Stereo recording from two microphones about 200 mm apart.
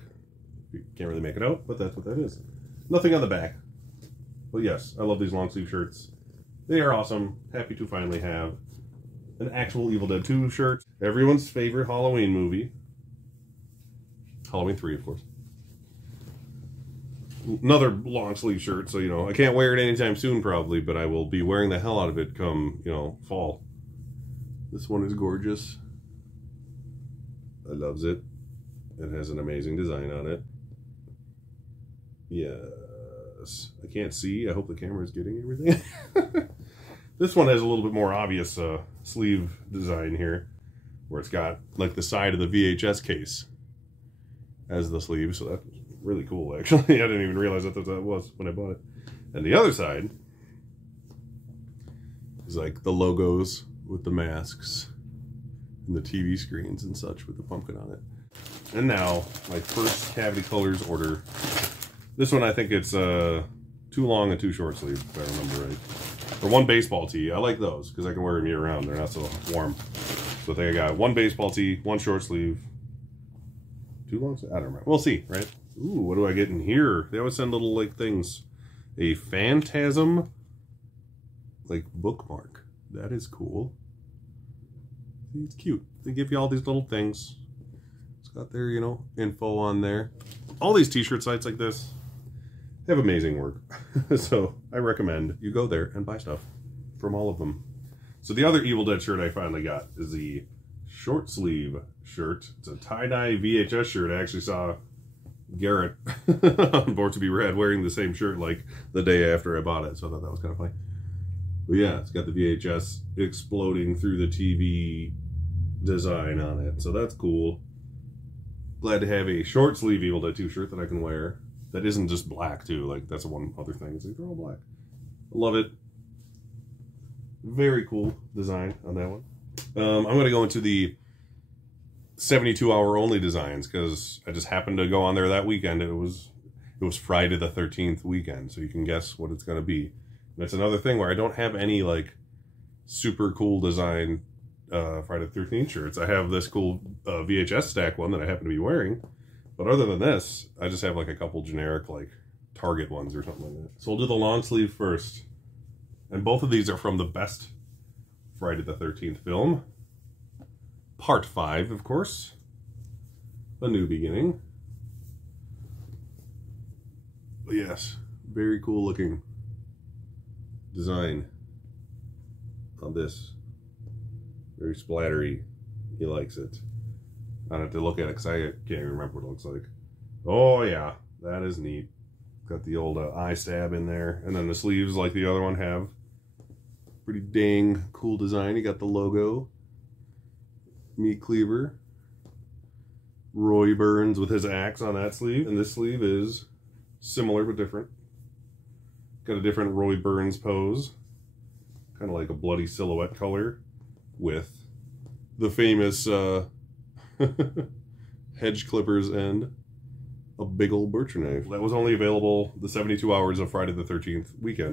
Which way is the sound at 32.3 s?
Centre (ahead or behind).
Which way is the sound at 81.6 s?
5° right (ahead or behind).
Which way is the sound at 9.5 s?
15° right (ahead or behind).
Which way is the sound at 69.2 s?
25° right (ahead or behind).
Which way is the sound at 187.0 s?
Centre (ahead or behind).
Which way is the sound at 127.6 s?
10° right (ahead or behind).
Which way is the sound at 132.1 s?
5° right (ahead or behind).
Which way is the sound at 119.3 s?
10° right (ahead or behind).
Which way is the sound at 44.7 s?
Centre (ahead or behind).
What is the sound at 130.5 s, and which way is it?
Speech, 5° right (ahead or behind).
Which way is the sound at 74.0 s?
5° right (ahead or behind).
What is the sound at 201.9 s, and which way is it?
Speech, 10° right (ahead or behind).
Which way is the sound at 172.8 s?
5° right (ahead or behind).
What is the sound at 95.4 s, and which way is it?
Speech, 5° right (ahead or behind).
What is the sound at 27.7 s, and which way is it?
Speech, centre (ahead or behind).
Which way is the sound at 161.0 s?
Centre (ahead or behind).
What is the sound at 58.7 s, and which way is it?
Speech, 15° right (ahead or behind).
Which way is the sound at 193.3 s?
Centre (ahead or behind).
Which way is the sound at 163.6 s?
10° right (ahead or behind).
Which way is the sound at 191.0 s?
Centre (ahead or behind).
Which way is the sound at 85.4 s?
5° right (ahead or behind).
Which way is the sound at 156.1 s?
15° right (ahead or behind).